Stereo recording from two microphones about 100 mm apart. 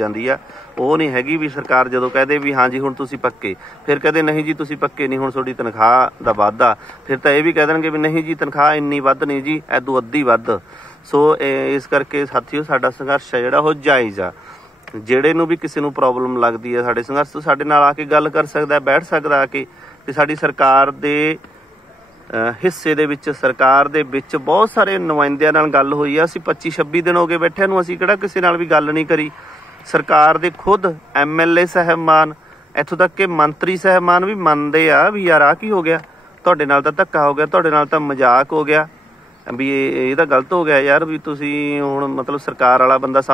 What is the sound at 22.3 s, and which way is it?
Speech, centre (ahead or behind).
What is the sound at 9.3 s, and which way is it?
A man's voice, 15° left (ahead or behind).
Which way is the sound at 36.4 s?
5° left (ahead or behind).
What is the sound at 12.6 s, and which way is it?
A man's voice, 20° left (ahead or behind).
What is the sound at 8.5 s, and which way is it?
Speech, 5° left (ahead or behind).